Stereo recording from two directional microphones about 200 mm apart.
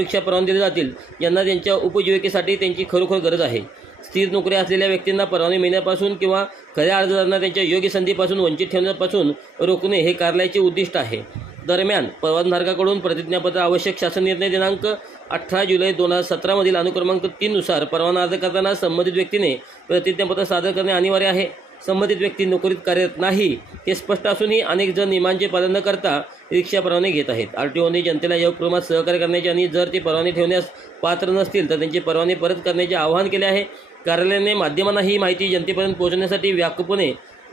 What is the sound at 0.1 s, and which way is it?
A man's voice, 5° right (ahead or behind).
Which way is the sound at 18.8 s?
5° right (ahead or behind).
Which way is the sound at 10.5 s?
5° right (ahead or behind).